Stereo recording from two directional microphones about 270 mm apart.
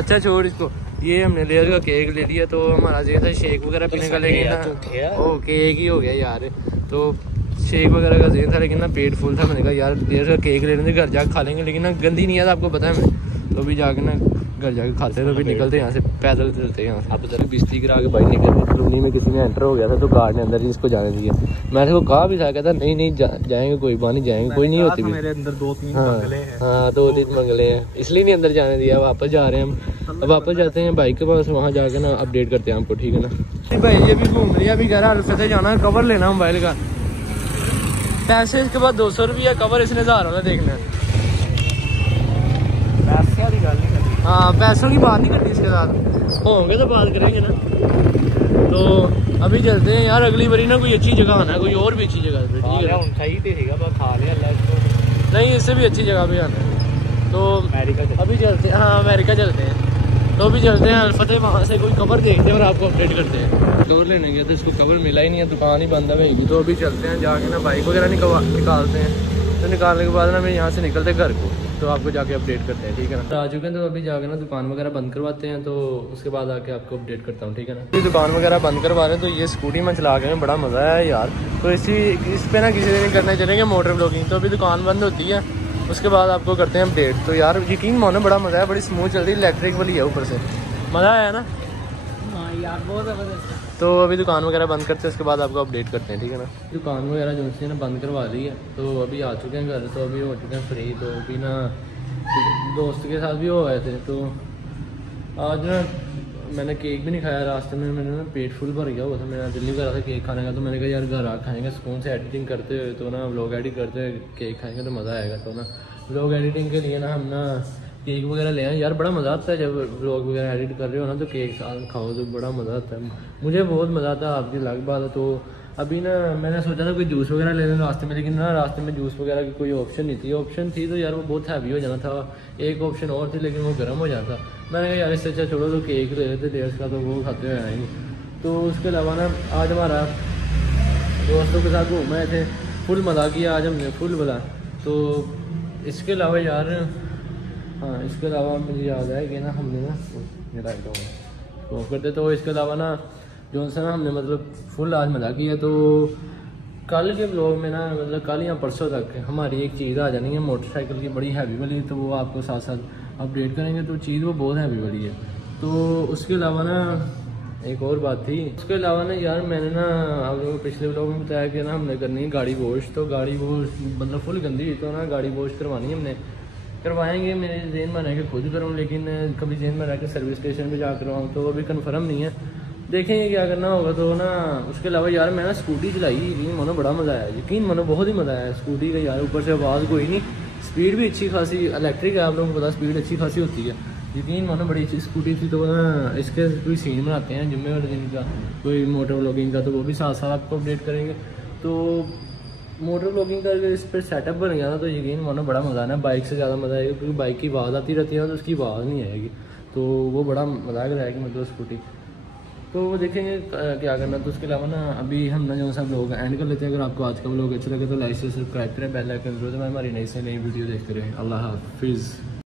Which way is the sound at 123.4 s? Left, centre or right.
Centre.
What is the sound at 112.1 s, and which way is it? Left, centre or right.
A man's voice, centre.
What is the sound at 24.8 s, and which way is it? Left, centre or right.
Speech, centre.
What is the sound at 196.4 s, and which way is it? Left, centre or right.
A man's voice, centre.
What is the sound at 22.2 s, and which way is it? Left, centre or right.
Speech, centre.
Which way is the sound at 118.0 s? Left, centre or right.
Centre.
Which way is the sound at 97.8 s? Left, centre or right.
Centre.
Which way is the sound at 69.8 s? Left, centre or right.
Centre.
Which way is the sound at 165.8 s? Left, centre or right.
Centre.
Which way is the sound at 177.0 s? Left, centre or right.
Left.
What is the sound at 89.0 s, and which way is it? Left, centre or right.
Speech, centre.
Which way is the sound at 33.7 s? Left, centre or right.
Centre.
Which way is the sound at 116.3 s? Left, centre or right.
Centre.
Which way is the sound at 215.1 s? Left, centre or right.
Centre.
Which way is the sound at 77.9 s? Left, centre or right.
Centre.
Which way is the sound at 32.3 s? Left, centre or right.
Centre.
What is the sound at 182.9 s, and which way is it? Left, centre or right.
A man's voice, centre.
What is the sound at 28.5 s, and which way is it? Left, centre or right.
Speech, centre.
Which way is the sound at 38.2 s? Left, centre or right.
Centre.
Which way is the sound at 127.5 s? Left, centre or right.
Centre.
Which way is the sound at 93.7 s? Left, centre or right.
Centre.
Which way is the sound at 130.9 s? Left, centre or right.
Centre.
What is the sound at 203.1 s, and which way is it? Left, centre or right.
A man's voice, centre.